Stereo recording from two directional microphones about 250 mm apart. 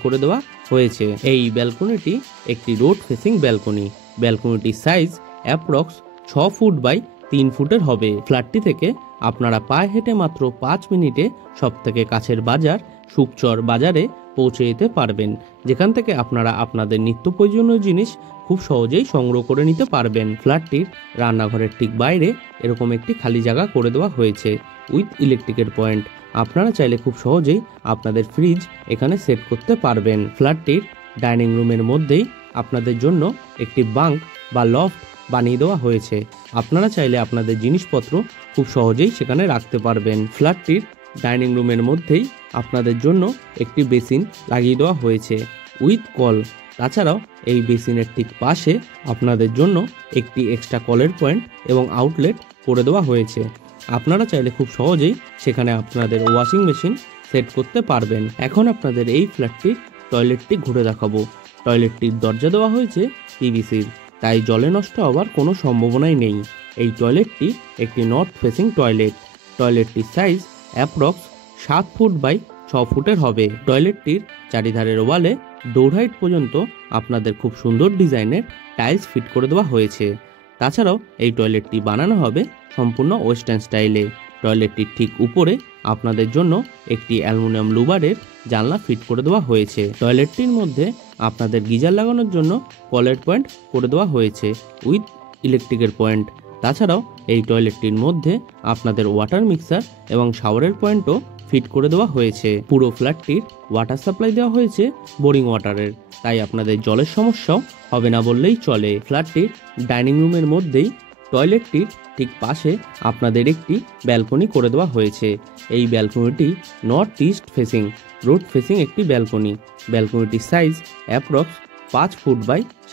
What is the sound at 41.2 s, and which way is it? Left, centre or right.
Speech, right.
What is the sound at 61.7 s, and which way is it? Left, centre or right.
Speech, right.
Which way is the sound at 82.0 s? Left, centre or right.
Right.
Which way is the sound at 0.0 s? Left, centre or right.
Right.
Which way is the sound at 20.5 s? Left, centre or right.
Right.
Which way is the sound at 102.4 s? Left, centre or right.
Right.